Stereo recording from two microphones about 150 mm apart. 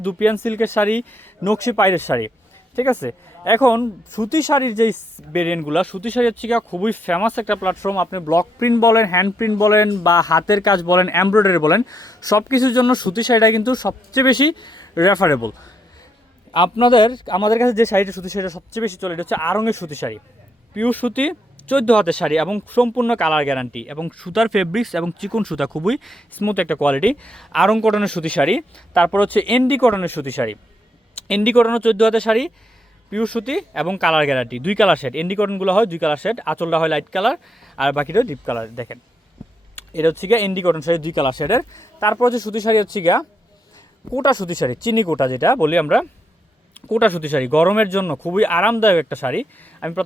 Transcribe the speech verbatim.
Dupion সিল্কের শাড়ি, নকশি পাইরের শাড়ি, ঠিক আছে। এখন সুতি শাড়ির যে ভেরিয়েন্টগুলো, সুতি শাড়ি হচ্ছে কি খুবই ফেমাস একটা প্ল্যাটফর্ম। আপনি ব্লক প্রিন্ট বলেন, হ্যান্ড প্রিন্ট বলেন, বা হাতের কাজ বলেন, এমব্রয়ডারি বলেন, সব কিছুর জন্য সুতি শাড়িটা কিন্তু সবচেয়ে বেশি রেফারেবল। আপনাদের আমাদের কাছে যে শাড়িটা সুতি শাড়িটা সবচেয়ে বেশি চলে, এটা হচ্ছে আড়ংয়ের সুতি শাড়ি, পিওর সুতি, চোদ্দ হাতের শাড়ি এবং সম্পূর্ণ কালার গ্যারান্টি এবং সুতার ফেব্রিক্স এবং চিকন সুতা, খুবই স্মুথ একটা কোয়ালিটি। আড়ং কটনের সুতি শাড়ি, তারপর হচ্ছে এনডি কটনের সুতি শাড়ি, এনডি কটনের চোদ্দ হাতের শাড়ি, পিওর সুতি এবং কালার গ্যারান্টি, দুই কালার শেড। এনডি কটনগুলো হয় দুই কালার শেড, আঁচলটা হয় লাইট কালার আর বাকিটা ডিপ কালার। দেখেন এটা হচ্ছে গিয়ে এনডি কটন শাড়ি দুই কালার শেডের। তারপর হচ্ছে সুতি শাড়ি হচ্ছে গিয়া কোটা সুতি শাড়ি, চিনি কোটা যেটা বলি আমরা, কোটা সুতি শাড়ি গরমের জন্য খুবই আরামদায়ক একটা শাড়ি। আমি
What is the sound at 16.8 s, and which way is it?
Speech, 30° left (ahead or behind).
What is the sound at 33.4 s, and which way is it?
Speech, 5° left (ahead or behind).